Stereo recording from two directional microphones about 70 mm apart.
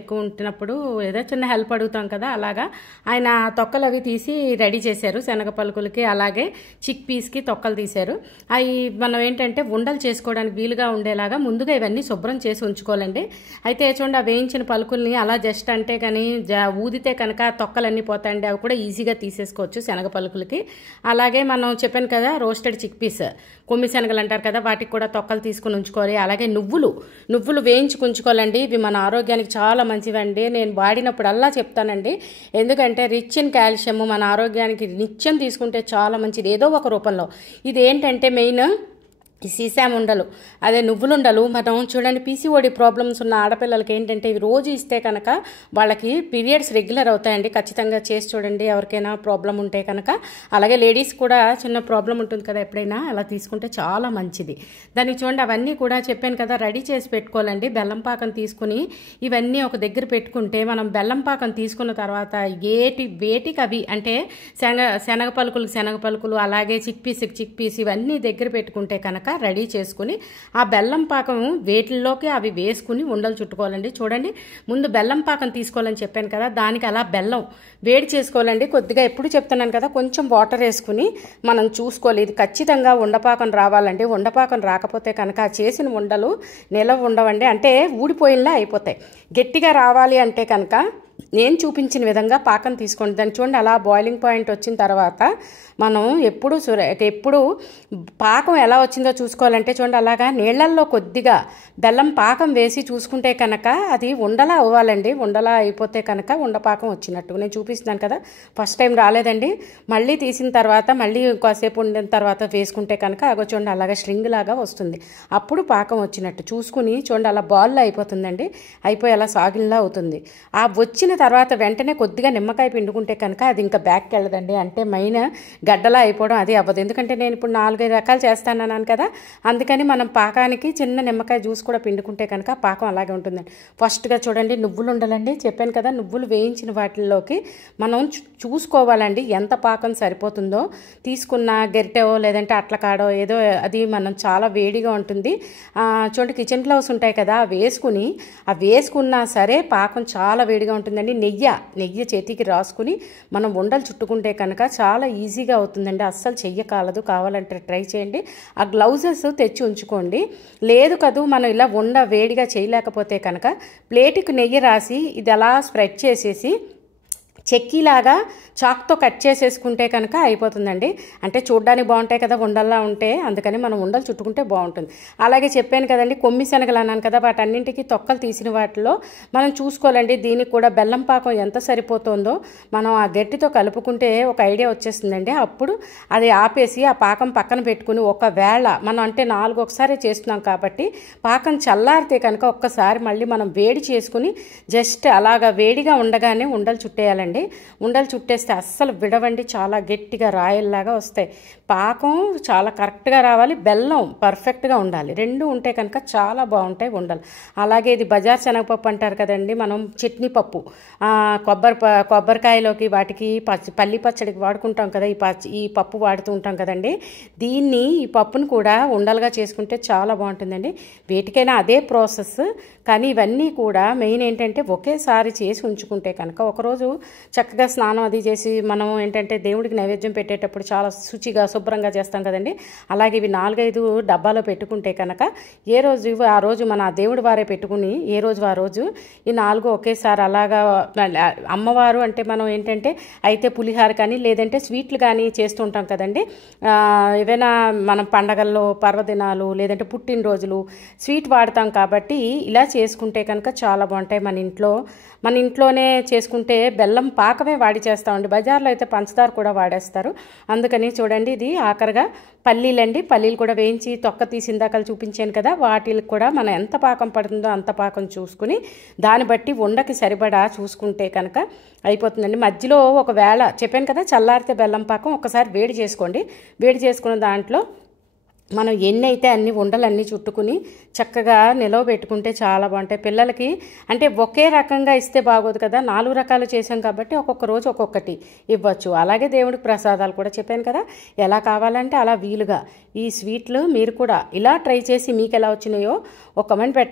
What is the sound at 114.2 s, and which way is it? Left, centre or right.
A woman's voice, left.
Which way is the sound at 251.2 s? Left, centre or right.
Left.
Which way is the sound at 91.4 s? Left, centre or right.
Left.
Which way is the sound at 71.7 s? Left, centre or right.
Left.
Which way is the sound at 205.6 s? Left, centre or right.
Left.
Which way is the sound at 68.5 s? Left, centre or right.
Left.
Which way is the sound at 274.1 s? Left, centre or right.
Left.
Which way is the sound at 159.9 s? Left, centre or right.
Left.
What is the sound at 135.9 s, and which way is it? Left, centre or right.
A woman's voice, left.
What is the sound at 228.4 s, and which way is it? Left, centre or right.
A woman's voice, left.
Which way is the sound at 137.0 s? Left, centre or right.
Left.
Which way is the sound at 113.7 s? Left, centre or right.
Left.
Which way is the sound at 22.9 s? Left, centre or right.
Left.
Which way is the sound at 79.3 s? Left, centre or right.
Left.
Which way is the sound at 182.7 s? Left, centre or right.
Left.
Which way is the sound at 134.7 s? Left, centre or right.
Left.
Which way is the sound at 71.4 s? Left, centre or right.
Left.